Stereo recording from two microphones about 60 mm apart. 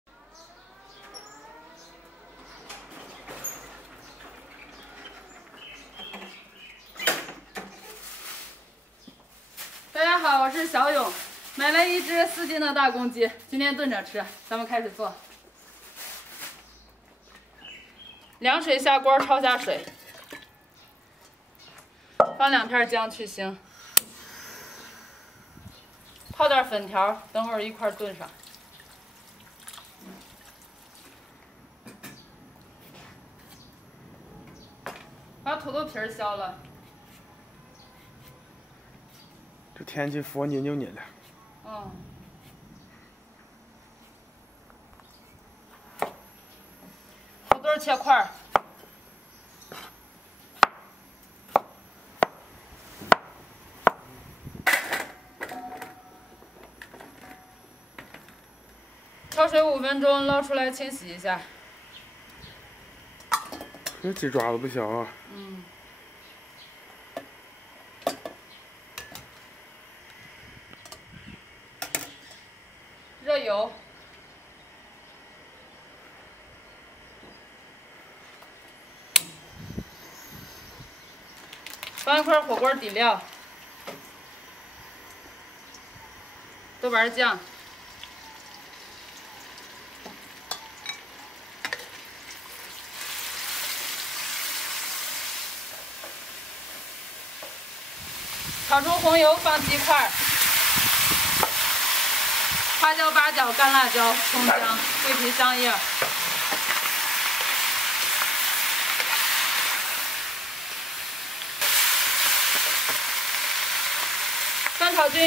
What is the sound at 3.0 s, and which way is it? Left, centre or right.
Vehicle, centre.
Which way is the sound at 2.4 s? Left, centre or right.
Centre.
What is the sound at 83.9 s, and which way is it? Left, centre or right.
Vehicle, centre.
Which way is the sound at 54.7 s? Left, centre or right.
Centre.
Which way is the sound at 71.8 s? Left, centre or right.
Centre.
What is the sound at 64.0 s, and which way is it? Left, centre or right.
Speech, left.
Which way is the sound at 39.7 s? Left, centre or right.
Centre.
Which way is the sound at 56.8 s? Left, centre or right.
Centre.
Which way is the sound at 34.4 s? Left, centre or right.
Centre.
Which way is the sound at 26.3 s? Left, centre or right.
Centre.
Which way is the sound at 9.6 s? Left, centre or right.
Centre.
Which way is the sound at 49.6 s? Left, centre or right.
Centre.